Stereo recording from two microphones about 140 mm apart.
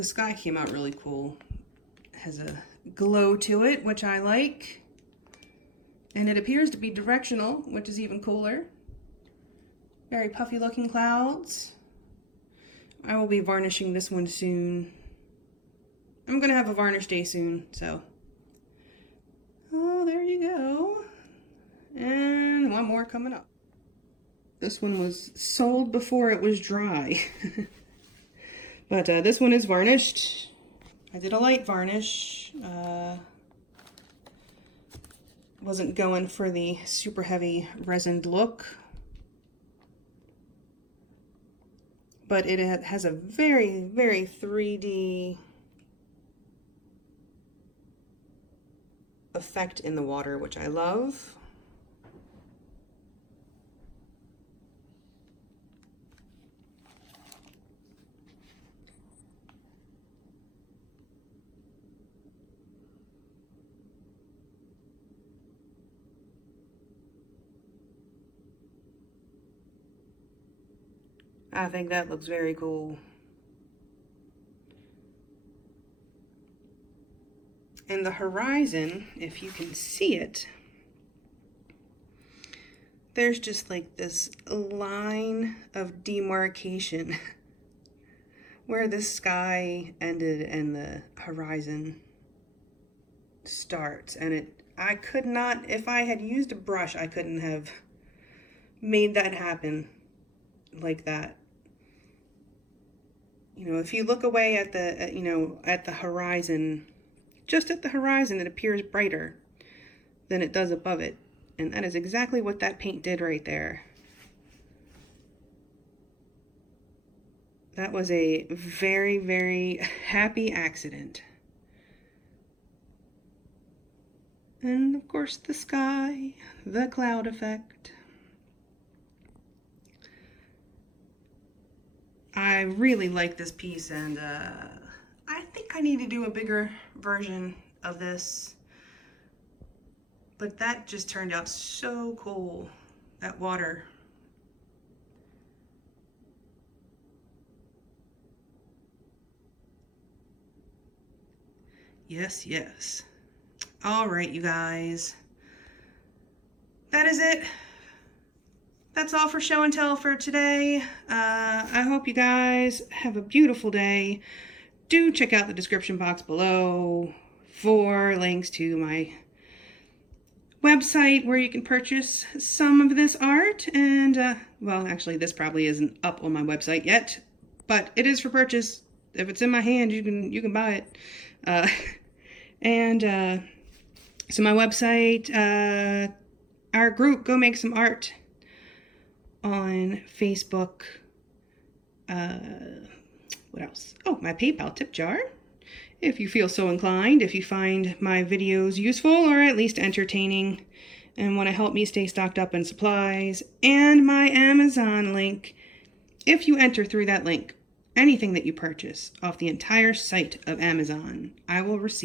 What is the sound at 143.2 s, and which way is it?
A man's voice, 10° right (ahead or behind).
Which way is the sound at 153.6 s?
5° right (ahead or behind).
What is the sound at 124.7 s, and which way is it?
Speech, centre (ahead or behind).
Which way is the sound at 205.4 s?
10° right (ahead or behind).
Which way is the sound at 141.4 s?
Centre (ahead or behind).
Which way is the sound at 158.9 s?
Centre (ahead or behind).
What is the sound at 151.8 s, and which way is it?
Speech, 5° right (ahead or behind).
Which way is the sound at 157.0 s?
20° right (ahead or behind).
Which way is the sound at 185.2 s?
60° left (ahead or behind).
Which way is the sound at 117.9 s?
15° left (ahead or behind).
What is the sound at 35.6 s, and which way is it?
Speech, 55° right (ahead or behind).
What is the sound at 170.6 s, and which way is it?
Speech, 10° right (ahead or behind).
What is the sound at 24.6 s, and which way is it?
Speech, 25° right (ahead or behind).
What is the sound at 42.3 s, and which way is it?
Speech, 65° right (ahead or behind).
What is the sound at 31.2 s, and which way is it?
Speech, 45° right (ahead or behind).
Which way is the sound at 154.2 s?
Centre (ahead or behind).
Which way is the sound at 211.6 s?
10° right (ahead or behind).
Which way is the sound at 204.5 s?
55° left (ahead or behind).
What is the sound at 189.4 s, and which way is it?
Speech, centre (ahead or behind).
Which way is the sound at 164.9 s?
5° right (ahead or behind).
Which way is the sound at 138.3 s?
5° right (ahead or behind).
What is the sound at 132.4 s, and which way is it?
Speech, centre (ahead or behind).